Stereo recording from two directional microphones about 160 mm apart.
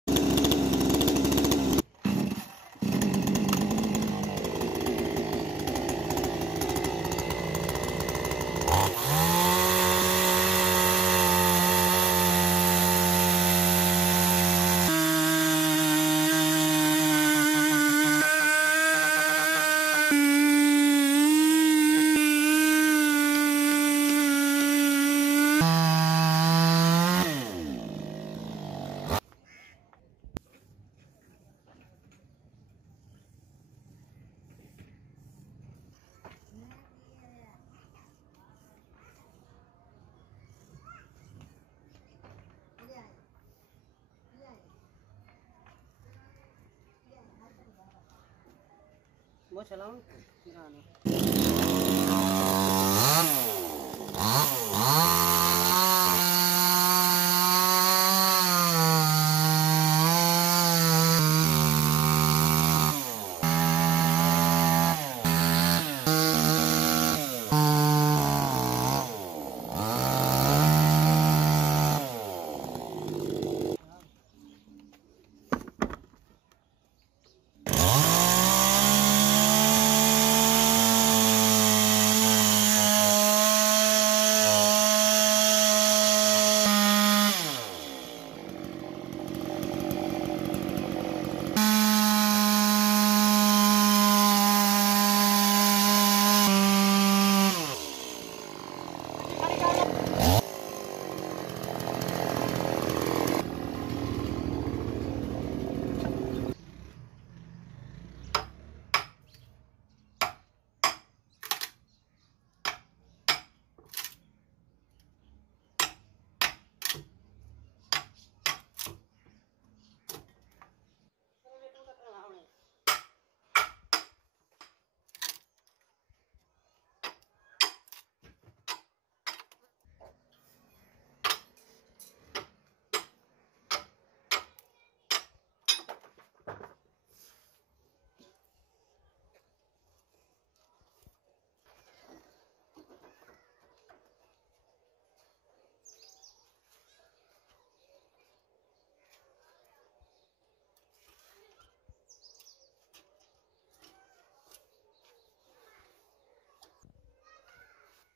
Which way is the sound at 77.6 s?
20° right (ahead or behind).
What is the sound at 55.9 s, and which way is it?
Wood, 15° right (ahead or behind).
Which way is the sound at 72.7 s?
35° right (ahead or behind).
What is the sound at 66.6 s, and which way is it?
Chainsaw, 20° right (ahead or behind).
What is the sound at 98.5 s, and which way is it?
Chainsaw, 30° right (ahead or behind).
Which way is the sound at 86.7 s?
5° right (ahead or behind).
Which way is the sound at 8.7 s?
Centre (ahead or behind).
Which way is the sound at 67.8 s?
25° right (ahead or behind).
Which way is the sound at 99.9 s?
15° right (ahead or behind).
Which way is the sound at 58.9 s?
20° right (ahead or behind).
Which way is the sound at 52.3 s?
15° right (ahead or behind).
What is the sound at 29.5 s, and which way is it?
Crow, 70° right (ahead or behind).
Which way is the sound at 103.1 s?
35° right (ahead or behind).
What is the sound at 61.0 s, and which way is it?
Chainsaw, 20° right (ahead or behind).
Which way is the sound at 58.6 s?
10° right (ahead or behind).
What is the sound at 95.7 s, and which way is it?
Wood, centre (ahead or behind).